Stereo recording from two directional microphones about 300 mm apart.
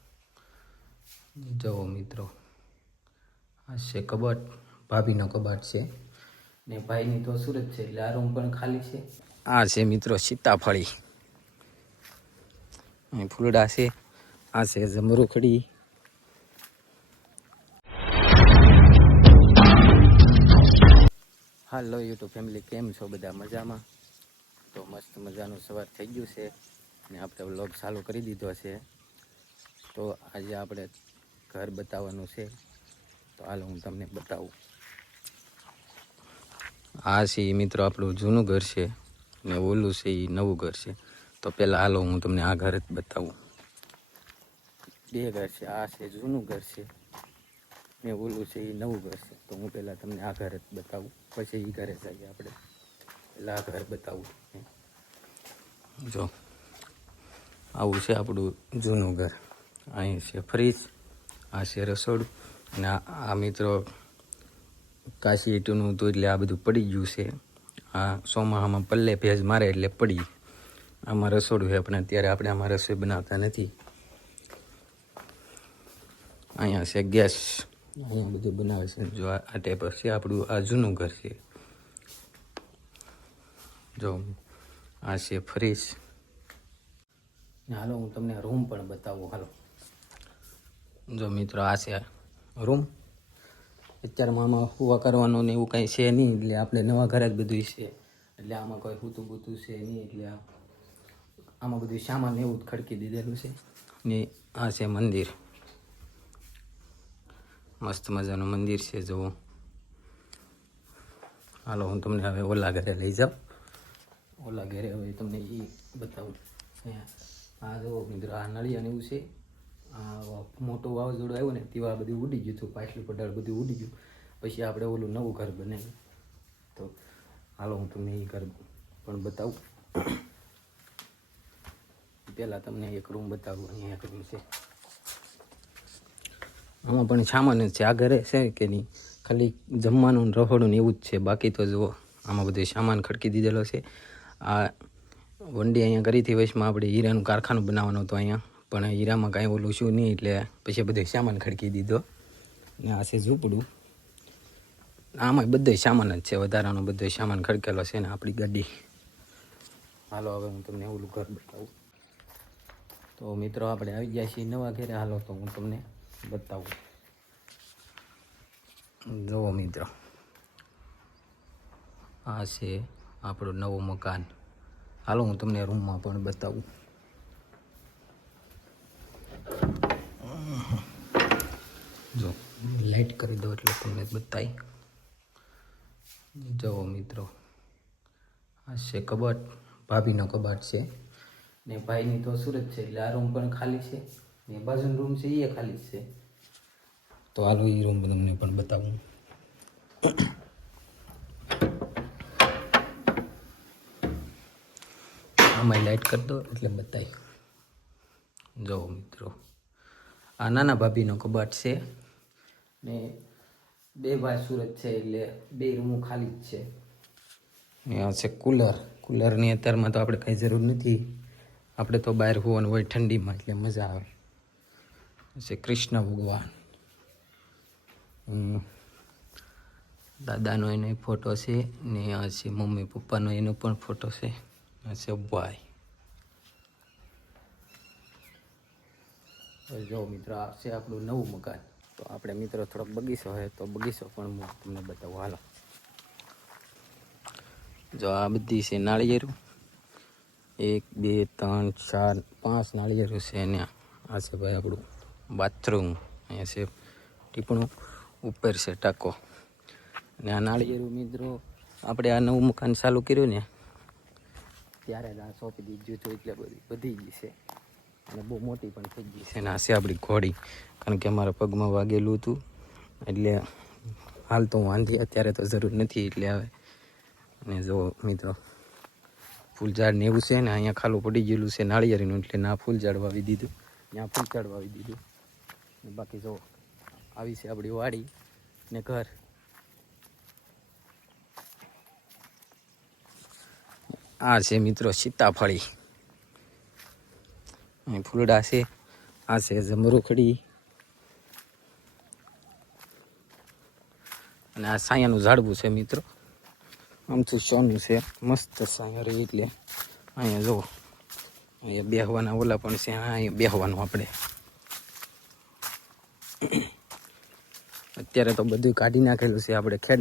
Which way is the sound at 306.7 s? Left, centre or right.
Centre.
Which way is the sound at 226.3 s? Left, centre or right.
Centre.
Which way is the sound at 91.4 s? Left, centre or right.
Centre.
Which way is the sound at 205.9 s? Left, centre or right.
Centre.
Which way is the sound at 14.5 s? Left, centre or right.
Centre.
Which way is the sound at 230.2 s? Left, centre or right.
Centre.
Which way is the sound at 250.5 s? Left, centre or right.
Centre.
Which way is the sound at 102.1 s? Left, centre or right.
Centre.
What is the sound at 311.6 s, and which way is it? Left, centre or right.
Speech, centre.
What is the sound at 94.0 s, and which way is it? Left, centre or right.
Speech, centre.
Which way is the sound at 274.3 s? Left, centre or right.
Centre.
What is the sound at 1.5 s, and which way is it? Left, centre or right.
Speech, centre.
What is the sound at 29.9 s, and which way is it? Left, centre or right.
Speech, centre.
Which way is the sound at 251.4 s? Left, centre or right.
Centre.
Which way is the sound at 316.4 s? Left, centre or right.
Left.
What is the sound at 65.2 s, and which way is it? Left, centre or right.
Speech, centre.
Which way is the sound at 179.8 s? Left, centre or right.
Centre.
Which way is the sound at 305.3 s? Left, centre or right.
Right.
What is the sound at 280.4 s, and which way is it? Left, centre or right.
Speech, centre.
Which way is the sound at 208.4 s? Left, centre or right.
Centre.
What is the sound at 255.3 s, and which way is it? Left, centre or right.
Speech, centre.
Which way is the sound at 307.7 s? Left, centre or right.
Centre.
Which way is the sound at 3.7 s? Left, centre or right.
Centre.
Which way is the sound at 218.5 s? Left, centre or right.
Centre.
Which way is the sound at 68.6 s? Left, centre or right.
Centre.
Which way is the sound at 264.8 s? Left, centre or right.
Centre.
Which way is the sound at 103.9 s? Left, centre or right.
Centre.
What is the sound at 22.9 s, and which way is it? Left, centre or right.
Speech, centre.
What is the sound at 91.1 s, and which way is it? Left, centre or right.
Speech, centre.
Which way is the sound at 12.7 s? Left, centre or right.
Centre.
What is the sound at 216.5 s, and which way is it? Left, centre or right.
Speech, centre.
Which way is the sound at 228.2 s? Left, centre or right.
Centre.